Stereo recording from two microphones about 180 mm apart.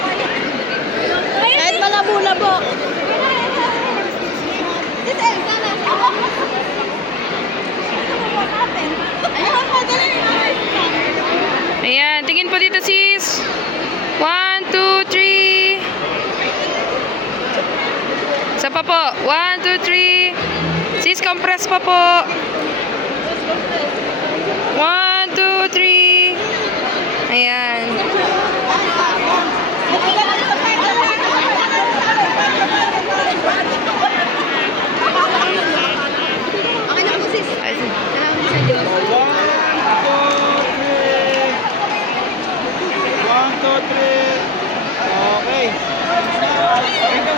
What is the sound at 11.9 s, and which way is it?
Speech, 5° right (ahead or behind).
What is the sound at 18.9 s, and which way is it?
Speech, 5° right (ahead or behind).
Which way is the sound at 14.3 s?
5° right (ahead or behind).